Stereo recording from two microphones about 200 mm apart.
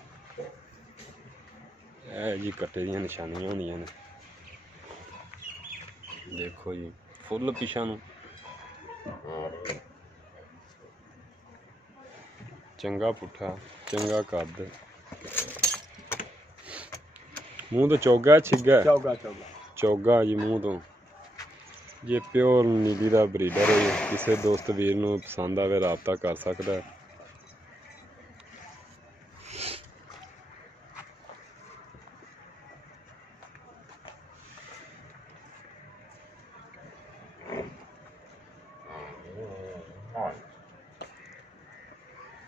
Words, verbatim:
जी कट्टे दियां निशानियां होंदियां ने देखो जी फुल पिछा नूं चंगा पुट्ठा चंगा कद मूँह तो चौगा छिग्गा चौगा चौगा चौगा जी मूँह तो ये प्योर नीली का ब्रीडर है किसी दोस्त वीर नूं पसंद आवे राबता कर सकता है।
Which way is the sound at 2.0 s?
10° right (ahead or behind).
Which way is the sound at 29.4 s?
30° right (ahead or behind).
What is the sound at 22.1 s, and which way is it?
Speech, 10° right (ahead or behind).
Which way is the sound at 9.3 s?
25° left (ahead or behind).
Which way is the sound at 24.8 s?
10° right (ahead or behind).